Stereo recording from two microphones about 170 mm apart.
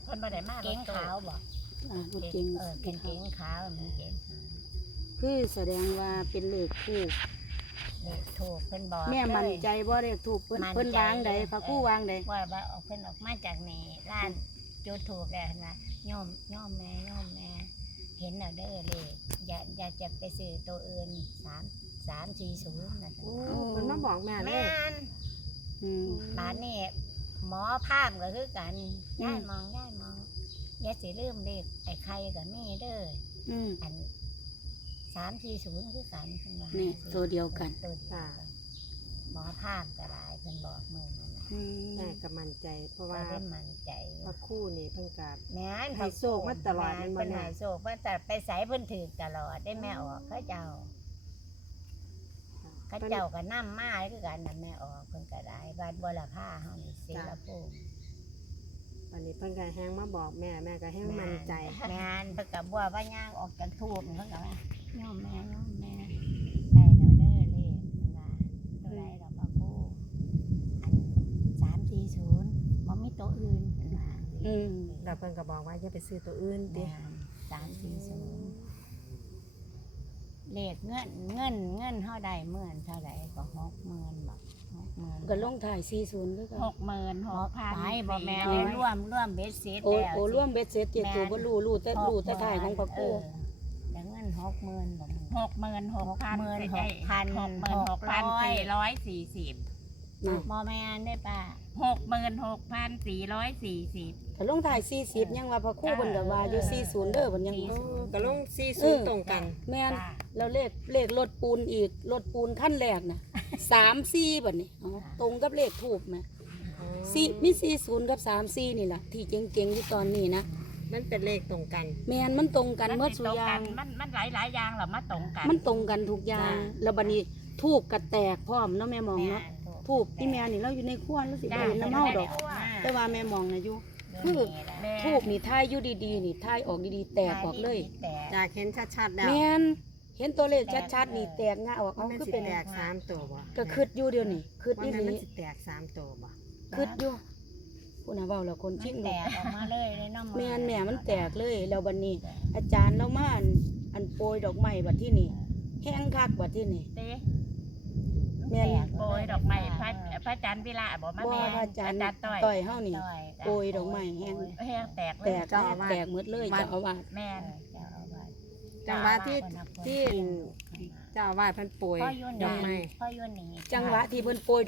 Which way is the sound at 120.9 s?
70° right (ahead or behind).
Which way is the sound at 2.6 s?
15° right (ahead or behind).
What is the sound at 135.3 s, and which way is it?
A woman's voice, 50° left (ahead or behind).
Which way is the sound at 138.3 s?
90° right.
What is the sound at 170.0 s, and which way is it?
Speech, 65° right (ahead or behind).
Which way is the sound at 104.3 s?
25° left (ahead or behind).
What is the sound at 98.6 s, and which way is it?
Speech, 5° left (ahead or behind).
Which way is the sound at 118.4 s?
55° left (ahead or behind).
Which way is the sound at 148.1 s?
35° left (ahead or behind).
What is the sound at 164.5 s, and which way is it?
Speech, 5° left (ahead or behind).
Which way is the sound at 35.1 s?
15° right (ahead or behind).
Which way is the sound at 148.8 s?
25° right (ahead or behind).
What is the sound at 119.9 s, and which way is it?
Speech, 35° left (ahead or behind).